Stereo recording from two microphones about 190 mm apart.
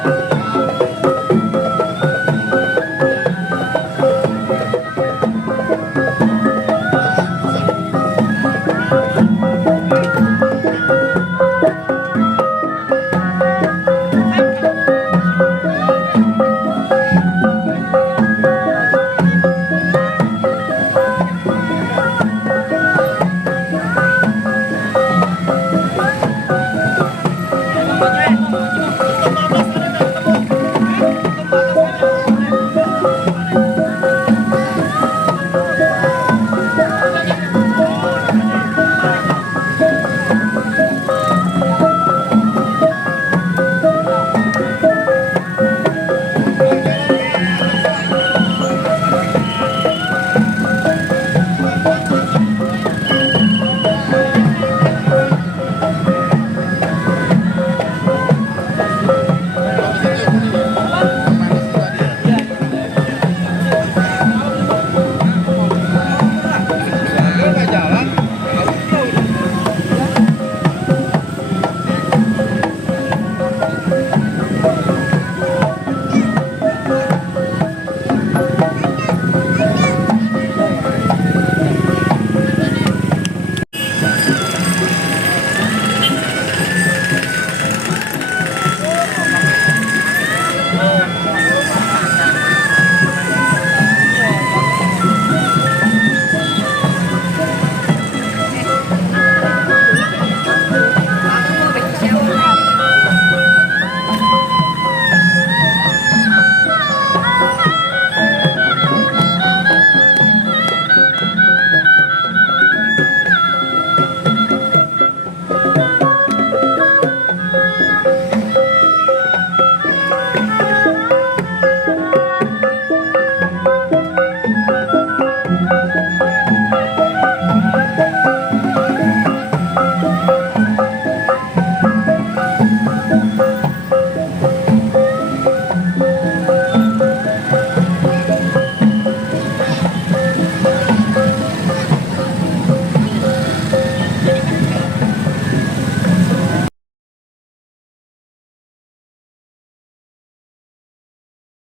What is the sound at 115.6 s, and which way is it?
Music, 30° right (ahead or behind).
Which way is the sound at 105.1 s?
15° right (ahead or behind).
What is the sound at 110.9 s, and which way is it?
Music, 55° right (ahead or behind).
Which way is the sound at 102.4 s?
5° right (ahead or behind).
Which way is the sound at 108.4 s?
15° right (ahead or behind).